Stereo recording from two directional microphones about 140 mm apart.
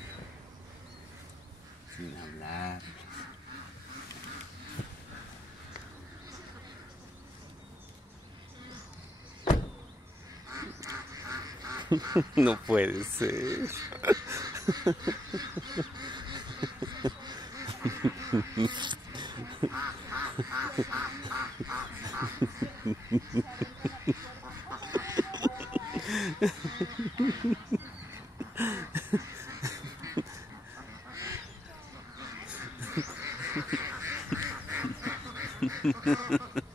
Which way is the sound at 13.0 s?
20° right (ahead or behind).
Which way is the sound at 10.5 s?
25° right (ahead or behind).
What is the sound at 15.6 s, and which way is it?
Duck, 30° right (ahead or behind).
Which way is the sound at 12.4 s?
10° right (ahead or behind).